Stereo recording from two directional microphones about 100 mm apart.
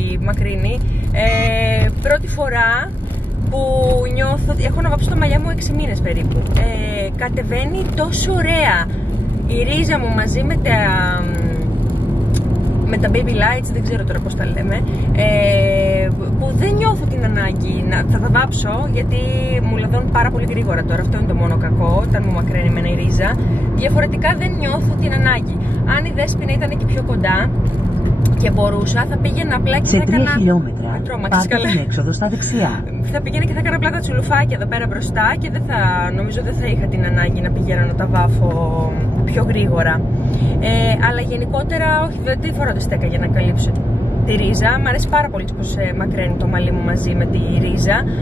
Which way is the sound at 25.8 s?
15° left (ahead or behind).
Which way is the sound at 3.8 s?
15° left (ahead or behind).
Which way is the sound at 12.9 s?
20° left (ahead or behind).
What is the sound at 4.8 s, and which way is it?
Speech, 15° left (ahead or behind).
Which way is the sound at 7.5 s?
15° left (ahead or behind).